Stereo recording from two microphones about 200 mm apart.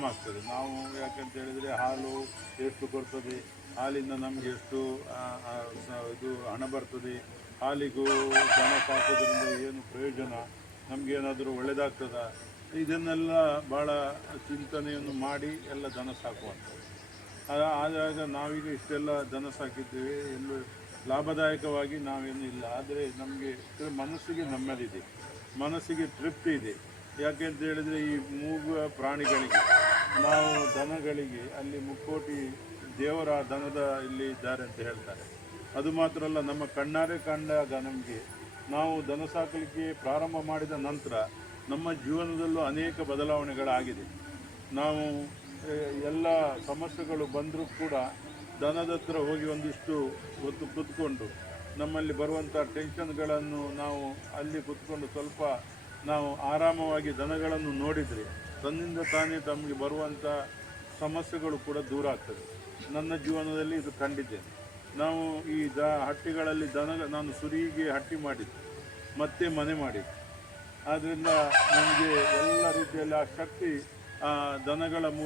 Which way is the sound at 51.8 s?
Centre (ahead or behind).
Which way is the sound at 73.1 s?
Centre (ahead or behind).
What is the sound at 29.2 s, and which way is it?
Chicken, 45° left (ahead or behind).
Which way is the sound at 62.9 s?
Centre (ahead or behind).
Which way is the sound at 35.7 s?
Centre (ahead or behind).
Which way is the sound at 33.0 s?
Centre (ahead or behind).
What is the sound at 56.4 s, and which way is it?
Speech, centre (ahead or behind).